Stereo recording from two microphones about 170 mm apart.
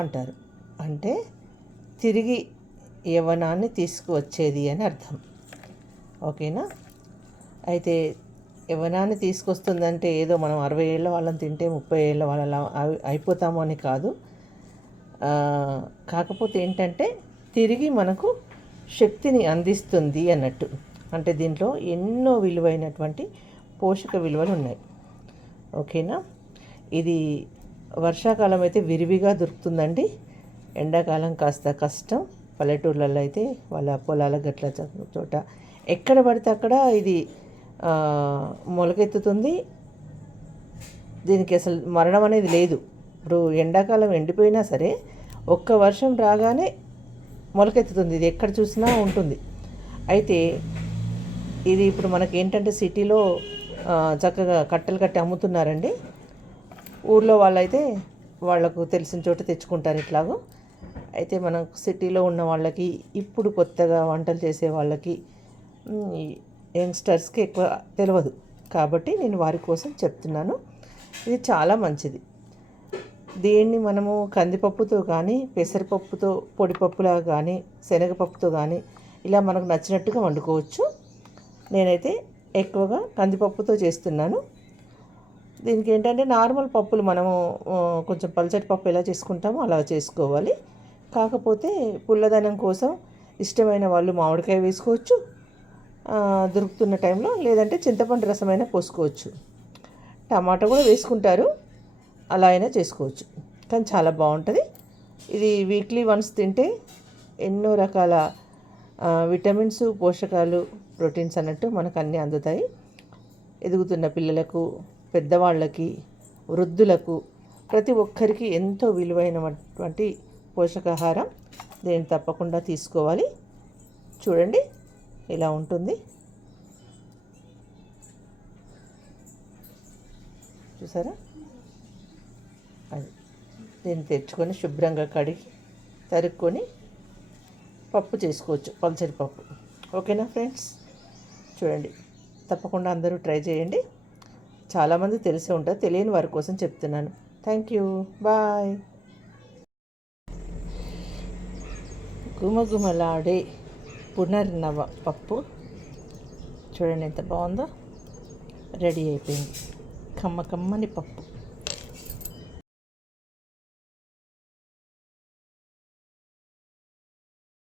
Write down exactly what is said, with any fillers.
అంటారు. అంటే తిరిగి యవ్వనాన్ని తీసుకువచ్చేది అని అర్థం. ఓకేనా? అయితే యవ్వనాన్ని తీసుకొస్తుందంటే ఏదో మనం అరవై ఏళ్ళ వాళ్ళని తింటే ముప్పై ఏళ్ళ వాళ్ళ అయిపోతాము అని కాదు. కాకపోతే ఏంటంటే తిరిగి మనకు శక్తిని అందిస్తుంది అన్నట్టు. అంటే దీంట్లో ఎన్నో విలువైనటువంటి పోషక విలువలు ఉన్నాయి. ఓకేనా? ఇది వర్షాకాలం అయితే విరివిగా దొరుకుతుందండి. ఎండాకాలం కాస్త కష్టం. పల్లెటూర్లలో అయితే వాళ్ళ పొలాల గట్ల చోట ఎక్కడ పడితే అక్కడ ఇది మొలకెత్తుతుంది. దీనికి అసలు మరణం అనేది లేదు. ఇప్పుడు ఎండాకాలం ఎండిపోయినా సరే ఒక్క వర్షం రాగానే మొలకెత్తుతుంది. ఇది ఎక్కడ చూసినా ఉంటుంది. అయితే ఇది ఇప్పుడు మనకి ఏంటంటే సిటీలో చక్కగా కట్టెలు కట్టి అమ్ముతున్నారండి. ఊర్లో వాళ్ళైతే వాళ్ళకు తెలిసిన చోట తెచ్చుకుంటారు ఇట్లాగో. అయితే మనం సిటీలో ఉన్న వాళ్ళకి, ఇప్పుడు కొత్తగా వంటలు చేసే వాళ్ళకి, యంగ్స్టర్స్కి ఎక్కువ తెలియదు కాబట్టి నేను వారి కోసం చెప్తున్నాను. ఇది చాలా మంచిది. దీన్ని మనము కందిపప్పుతో కానీ, పెసరపప్పుతో, పొడిపప్పులా కానీ, శనగపప్పుతో కానీ ఇలా మనకు నచ్చినట్టుగా వండుకోవచ్చు. నేనైతే ఎక్కువగా కందిపప్పుతో చేస్తున్నాను. దీనికి ఏంటంటే నార్మల్ పప్పులు మనము కొంచెం పల్చటి పప్పు ఎలా చేసుకుంటామో అలా చేసుకోవాలి. కాకపోతే పుల్లదనం కోసం ఇష్టమైన వాళ్ళు మామిడికాయ వేసుకోవచ్చు దొరుకుతున్న టైంలో, లేదంటే చింతపండు రసమైనా పోసుకోవచ్చు. టమాటా కూడా వేసుకుంటారు, అలా అయినా చేసుకోవచ్చు. కానీ చాలా బాగుంటుంది. ఇది వీక్లీ వన్స్ తింటే ఎన్నో రకాల విటమిన్స్, పోషకాలు, ప్రోటీన్స్ అన్నట్టు మనకు అన్నీ అందుతాయి. ఎదుగుతున్న పిల్లలకు, పెద్దవాళ్ళకి, వృద్ధులకు, ప్రతి ఒక్కరికి ఎంతో విలువైనటువంటి పోషకాహారం. దీన్ని తప్పకుండా తీసుకోవాలి. చూడండి ఇలా ఉంటుంది. చూసారా? అది దీన్ని తెచ్చుకొని శుభ్రంగా కడిగి తరుక్కొని పప్పు చేసుకోవచ్చు, పల్చడి పప్పు. ఓకేనా ఫ్రెండ్స్? చూడండి, తప్పకుండా అందరూ ట్రై చేయండి. చాలామంది తెలిసే ఉంటుంది, తెలియని వారి కోసం చెప్తున్నాను. Thank you. బాయ్. గుమగుమలాడే పునర్నవ పప్పు చూడండి ఎంత బాగుందో. రెడీ అయిపోయింది. కమ్మ కమ్మని పప్పు.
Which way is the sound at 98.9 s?
5° right (ahead or behind).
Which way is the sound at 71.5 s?
25° right (ahead or behind).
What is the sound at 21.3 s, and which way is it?
A woman's voice, 5° right (ahead or behind).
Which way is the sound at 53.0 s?
25° right (ahead or behind).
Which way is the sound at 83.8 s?
5° right (ahead or behind).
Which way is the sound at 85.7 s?
5° right (ahead or behind).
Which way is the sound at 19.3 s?
25° right (ahead or behind).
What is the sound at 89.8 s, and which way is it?
Speech, 5° right (ahead or behind).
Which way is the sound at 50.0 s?
5° right (ahead or behind).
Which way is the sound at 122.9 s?
25° right (ahead or behind).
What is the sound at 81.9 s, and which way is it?
Speech, 5° right (ahead or behind).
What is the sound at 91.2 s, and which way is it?
A woman's voice, 20° right (ahead or behind).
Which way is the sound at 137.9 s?
5° right (ahead or behind).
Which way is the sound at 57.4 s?
5° right (ahead or behind).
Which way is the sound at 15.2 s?
25° right (ahead or behind).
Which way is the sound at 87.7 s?
20° right (ahead or behind).